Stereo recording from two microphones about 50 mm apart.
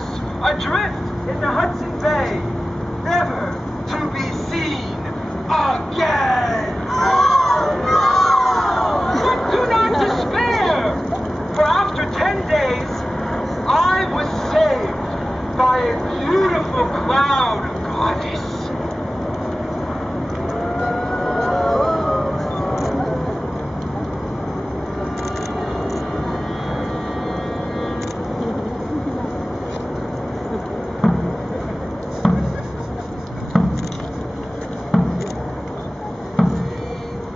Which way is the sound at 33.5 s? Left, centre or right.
Centre.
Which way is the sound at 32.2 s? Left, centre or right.
Centre.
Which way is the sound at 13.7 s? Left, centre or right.
Centre.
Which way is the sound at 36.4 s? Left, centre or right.
Centre.